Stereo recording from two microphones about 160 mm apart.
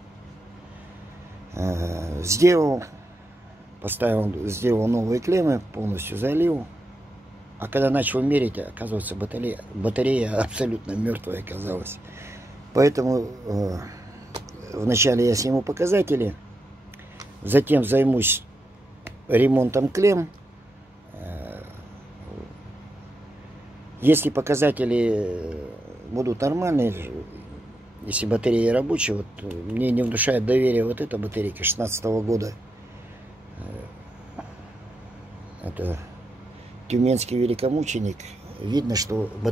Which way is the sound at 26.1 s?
20° right (ahead or behind).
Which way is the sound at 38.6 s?
25° right (ahead or behind).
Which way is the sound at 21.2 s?
10° right (ahead or behind).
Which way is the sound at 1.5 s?
15° right (ahead or behind).